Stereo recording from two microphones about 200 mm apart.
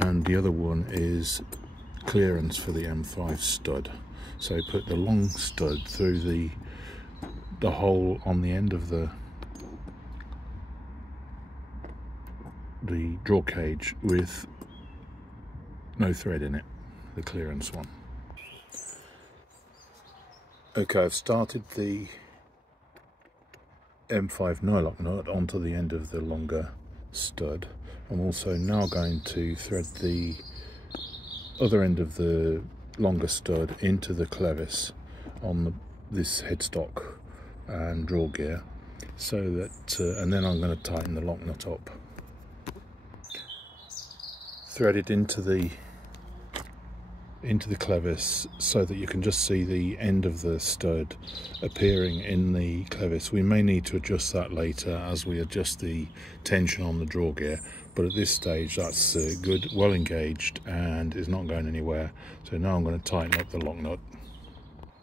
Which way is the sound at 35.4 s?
20° right (ahead or behind).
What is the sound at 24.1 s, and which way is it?
Speech, 15° right (ahead or behind).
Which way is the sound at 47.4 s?
5° right (ahead or behind).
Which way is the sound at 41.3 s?
20° right (ahead or behind).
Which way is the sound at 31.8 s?
25° right (ahead or behind).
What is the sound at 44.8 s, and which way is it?
Speech, 10° right (ahead or behind).